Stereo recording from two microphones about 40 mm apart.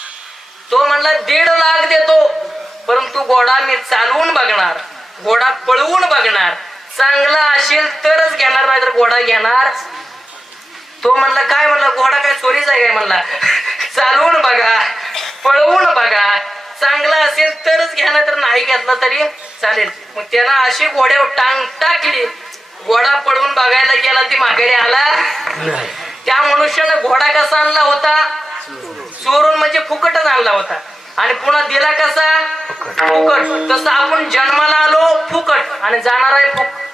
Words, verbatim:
तो म्हणला दीड लाख देतो, परंतु घोडा मी चालवून बघणार, घोडा पळवून बघणार, चांगला असेल तरच घेणार, नाही तर घोडा घेणार. तो म्हणला काय? म्हणला घोडा काय चोरीचा आहे काय? म्हणला चालवून बघा, पळवून बघा, चांगला असेल तरच घ्या, तर नाही घेतला तरी चालेल. मग त्यानं अशी घोड्यावर टांग टाकली, घोडा पळवून बघायला गेला, ती माघारी आला. त्या मनुष्यानं घोडा कसा आणला होता? चोरून, म्हणजे फुकटच आणला होता. आणि पुन्हा दिला कसा? फुकट. तसं आपण जन्माला आलो फुकट आणि जाणार आहे फुकट.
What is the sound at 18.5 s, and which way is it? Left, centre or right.
A woman's voice, centre.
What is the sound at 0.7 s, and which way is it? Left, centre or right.
Speech, centre.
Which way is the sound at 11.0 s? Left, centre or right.
Centre.